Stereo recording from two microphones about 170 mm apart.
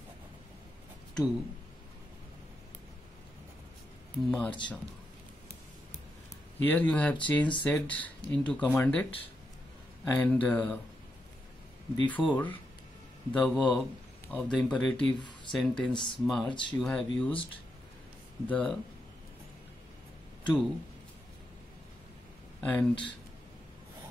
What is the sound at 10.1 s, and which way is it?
Speech, 5° left (ahead or behind).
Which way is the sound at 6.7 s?
10° left (ahead or behind).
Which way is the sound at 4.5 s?
30° left (ahead or behind).